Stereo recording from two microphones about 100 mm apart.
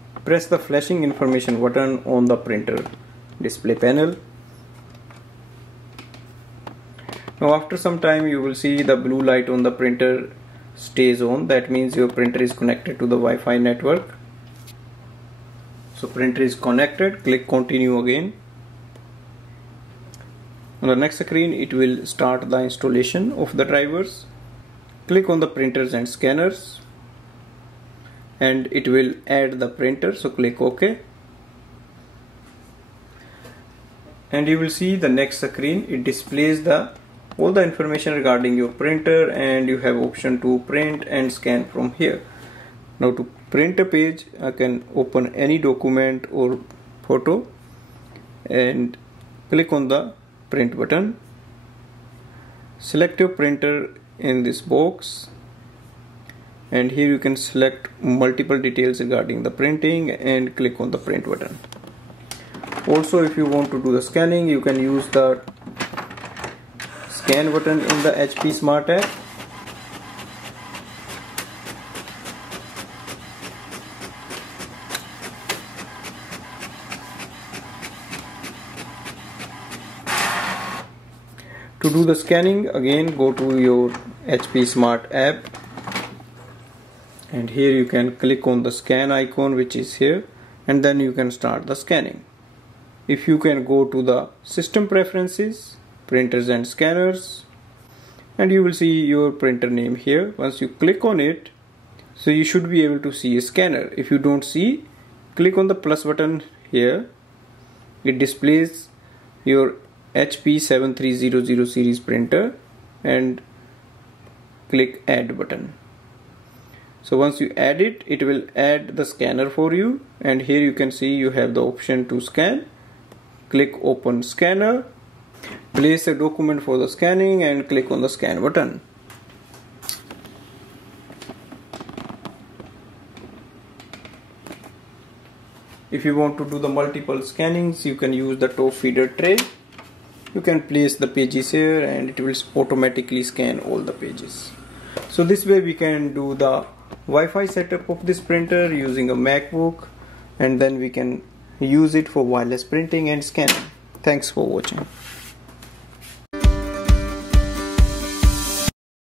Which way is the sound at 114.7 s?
50° right (ahead or behind).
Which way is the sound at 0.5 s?
35° right (ahead or behind).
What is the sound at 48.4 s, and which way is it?
Speech, 50° right (ahead or behind).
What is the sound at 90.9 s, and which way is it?
Speech, 45° right (ahead or behind).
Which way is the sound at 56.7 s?
50° right (ahead or behind).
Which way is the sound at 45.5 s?
45° right (ahead or behind).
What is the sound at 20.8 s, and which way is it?
Speech, 45° right (ahead or behind).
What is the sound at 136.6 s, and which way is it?
Speech, 10° left (ahead or behind).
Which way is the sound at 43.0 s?
45° right (ahead or behind).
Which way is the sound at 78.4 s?
10° left (ahead or behind).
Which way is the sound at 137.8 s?
60° left (ahead or behind).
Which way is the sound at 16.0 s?
10° right (ahead or behind).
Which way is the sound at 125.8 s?
45° right (ahead or behind).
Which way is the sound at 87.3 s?
30° right (ahead or behind).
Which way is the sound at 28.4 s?
50° right (ahead or behind).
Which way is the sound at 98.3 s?
45° right (ahead or behind).